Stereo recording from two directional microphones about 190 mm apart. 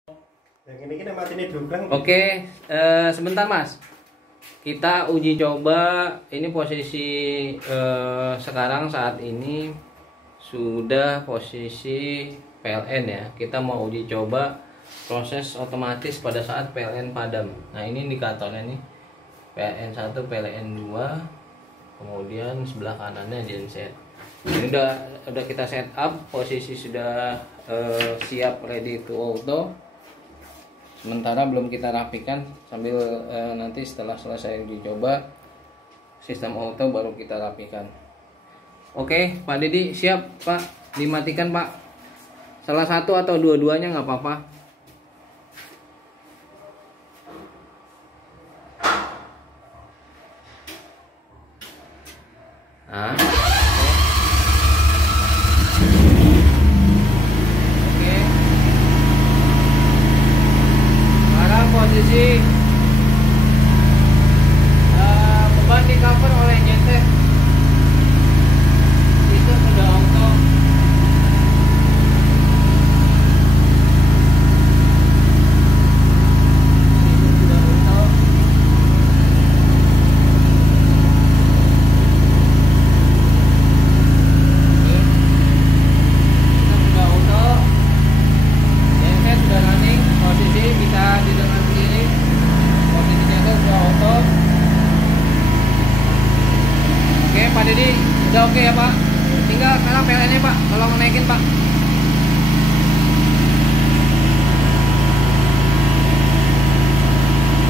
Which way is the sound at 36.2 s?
15° left (ahead or behind).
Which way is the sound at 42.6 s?
15° left (ahead or behind).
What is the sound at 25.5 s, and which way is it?
Speech, 5° left (ahead or behind).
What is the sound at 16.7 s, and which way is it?
Speech, 5° left (ahead or behind).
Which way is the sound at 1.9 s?
10° left (ahead or behind).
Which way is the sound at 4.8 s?
10° left (ahead or behind).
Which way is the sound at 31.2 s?
25° left (ahead or behind).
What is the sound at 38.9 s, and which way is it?
Speech, 10° left (ahead or behind).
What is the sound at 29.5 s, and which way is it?
Speech, 25° left (ahead or behind).